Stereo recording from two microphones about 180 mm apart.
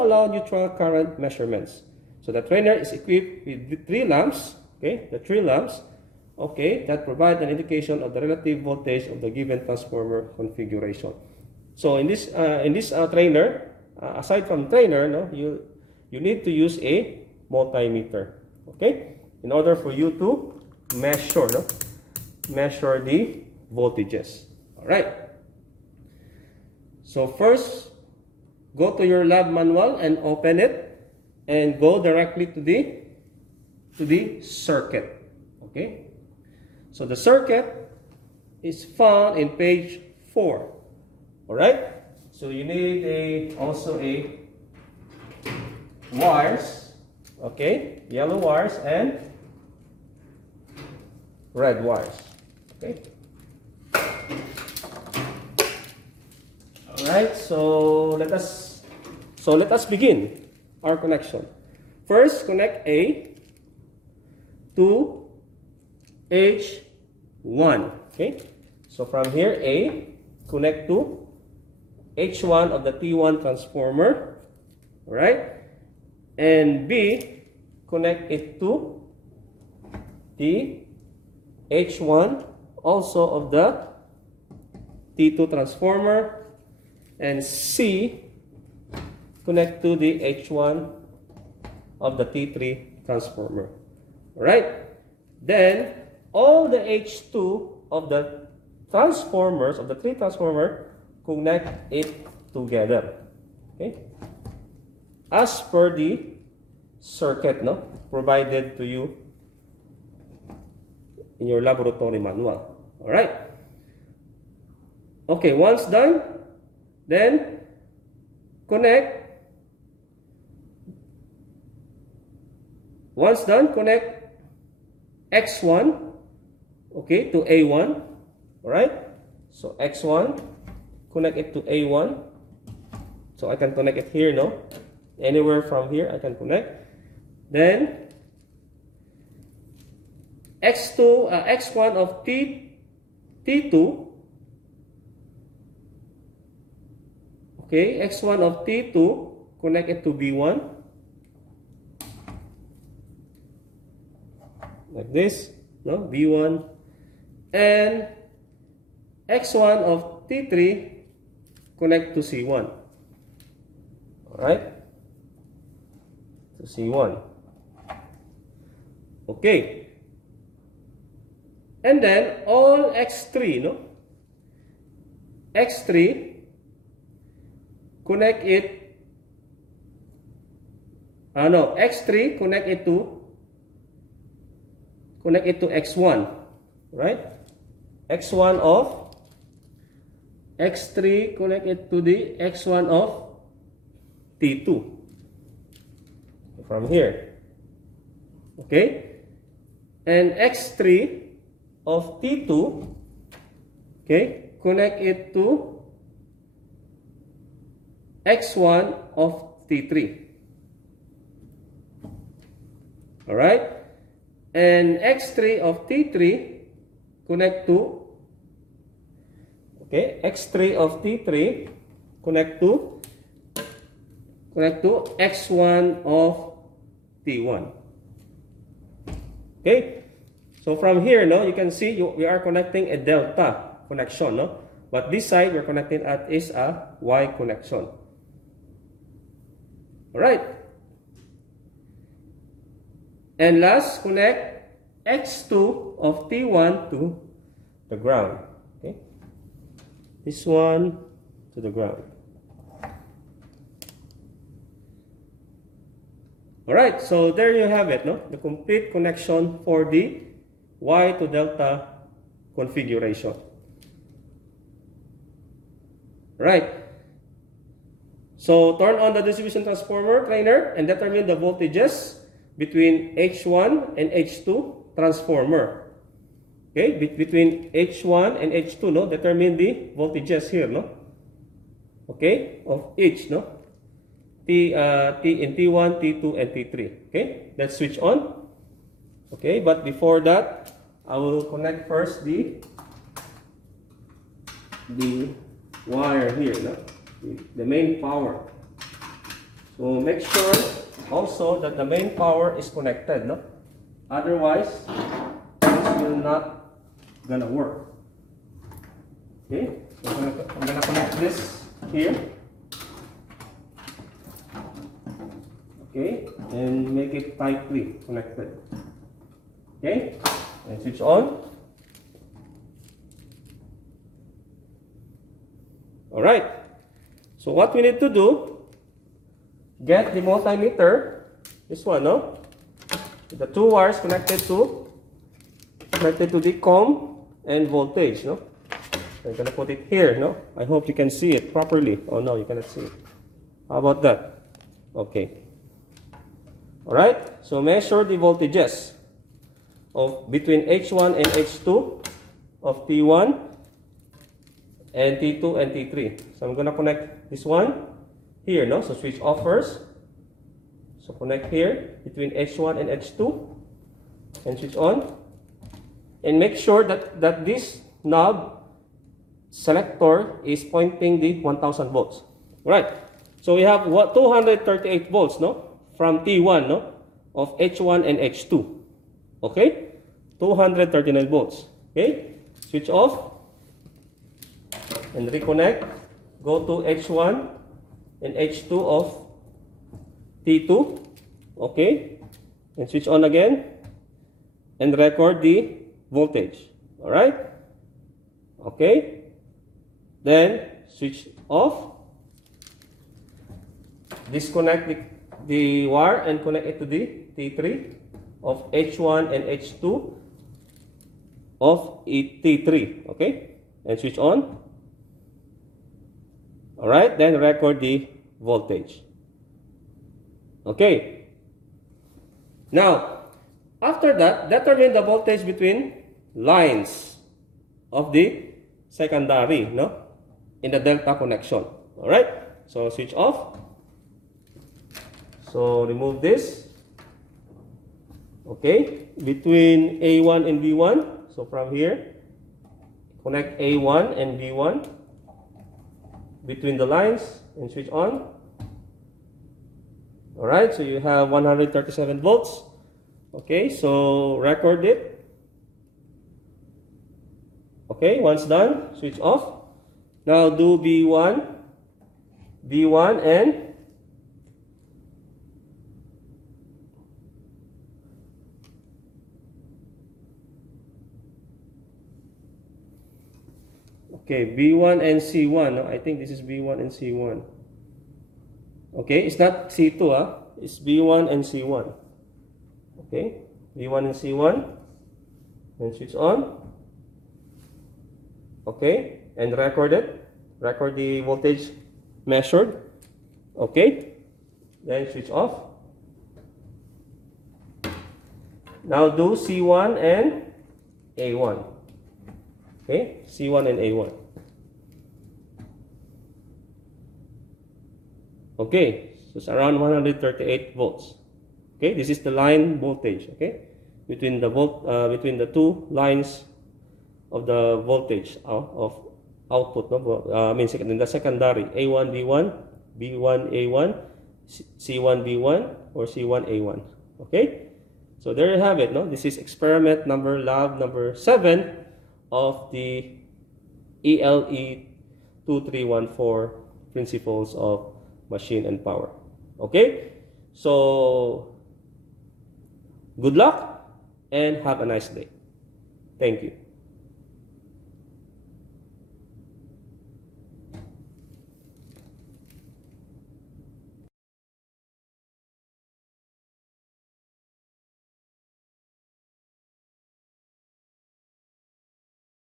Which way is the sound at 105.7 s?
35° right (ahead or behind).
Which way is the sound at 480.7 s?
40° right (ahead or behind).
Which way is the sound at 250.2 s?
50° right (ahead or behind).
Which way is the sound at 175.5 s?
60° right (ahead or behind).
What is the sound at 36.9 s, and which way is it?
A man's voice, 60° right (ahead or behind).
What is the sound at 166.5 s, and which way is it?
Speech, 25° right (ahead or behind).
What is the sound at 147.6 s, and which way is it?
A woman's voice, 60° right (ahead or behind).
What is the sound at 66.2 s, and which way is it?
Speech, 75° right (ahead or behind).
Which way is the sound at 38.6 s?
60° right (ahead or behind).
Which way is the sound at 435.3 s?
20° right (ahead or behind).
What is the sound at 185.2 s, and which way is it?
A man's voice, 60° right (ahead or behind).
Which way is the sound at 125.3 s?
60° right (ahead or behind).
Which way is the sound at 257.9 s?
50° right (ahead or behind).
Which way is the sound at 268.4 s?
55° right (ahead or behind).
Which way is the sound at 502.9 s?
20° right (ahead or behind).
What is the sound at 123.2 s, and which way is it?
A man's voice, 60° right (ahead or behind).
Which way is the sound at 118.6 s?
60° right (ahead or behind).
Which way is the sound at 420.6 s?
35° right (ahead or behind).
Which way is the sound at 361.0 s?
30° right (ahead or behind).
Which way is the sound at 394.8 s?
35° right (ahead or behind).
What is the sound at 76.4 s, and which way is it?
Speech, 55° right (ahead or behind).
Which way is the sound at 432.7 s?
45° right (ahead or behind).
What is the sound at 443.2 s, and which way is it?
Speech, 25° right (ahead or behind).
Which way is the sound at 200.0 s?
60° right (ahead or behind).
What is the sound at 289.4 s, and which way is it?
Speech, 40° right (ahead or behind).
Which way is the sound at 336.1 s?
20° right (ahead or behind).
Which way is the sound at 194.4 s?
50° right (ahead or behind).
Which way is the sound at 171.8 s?
60° right (ahead or behind).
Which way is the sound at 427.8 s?
45° right (ahead or behind).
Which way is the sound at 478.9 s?
55° right (ahead or behind).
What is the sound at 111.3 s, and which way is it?
A man's voice, 45° right (ahead or behind).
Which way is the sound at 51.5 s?
25° right (ahead or behind).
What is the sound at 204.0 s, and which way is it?
Speech, 55° right (ahead or behind).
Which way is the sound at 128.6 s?
40° right (ahead or behind).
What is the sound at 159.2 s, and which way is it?
A woman's voice, 60° right (ahead or behind).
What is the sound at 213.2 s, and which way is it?
Speech, 55° right (ahead or behind).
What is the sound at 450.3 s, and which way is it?
A man's voice, 25° right (ahead or behind).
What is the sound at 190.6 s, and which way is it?
Speech, 70° right (ahead or behind).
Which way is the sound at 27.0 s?
60° right (ahead or behind).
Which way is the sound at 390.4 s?
30° right (ahead or behind).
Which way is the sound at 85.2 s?
40° right (ahead or behind).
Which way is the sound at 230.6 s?
45° right (ahead or behind).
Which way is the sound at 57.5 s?
40° right (ahead or behind).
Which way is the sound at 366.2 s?
30° right (ahead or behind).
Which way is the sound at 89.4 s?
35° right (ahead or behind).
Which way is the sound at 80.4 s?
30° right (ahead or behind).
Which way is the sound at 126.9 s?
55° right (ahead or behind).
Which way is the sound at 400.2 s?
30° right (ahead or behind).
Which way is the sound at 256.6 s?
60° right (ahead or behind).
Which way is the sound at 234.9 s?
50° right (ahead or behind).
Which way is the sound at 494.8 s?
25° right (ahead or behind).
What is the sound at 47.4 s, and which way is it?
Speech, 35° right (ahead or behind).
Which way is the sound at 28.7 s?
60° right (ahead or behind).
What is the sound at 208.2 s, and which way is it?
Speech, 60° right (ahead or behind).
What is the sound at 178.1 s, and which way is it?
A man's voice, 60° right (ahead or behind).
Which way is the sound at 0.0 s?
45° right (ahead or behind).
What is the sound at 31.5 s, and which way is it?
Speech, 40° right (ahead or behind).